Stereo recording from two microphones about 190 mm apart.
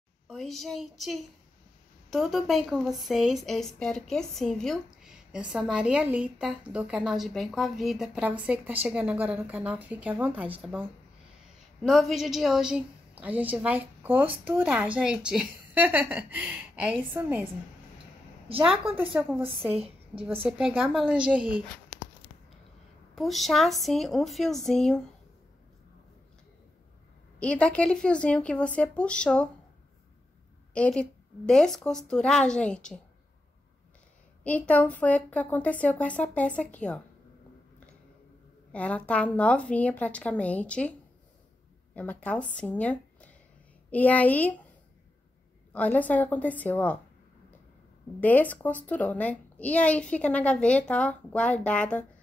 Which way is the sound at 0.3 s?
Centre (ahead or behind).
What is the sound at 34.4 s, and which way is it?
A woman's voice, 5° left (ahead or behind).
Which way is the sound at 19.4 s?
30° right (ahead or behind).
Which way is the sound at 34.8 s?
10° left (ahead or behind).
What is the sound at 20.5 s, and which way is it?
Speech, 5° right (ahead or behind).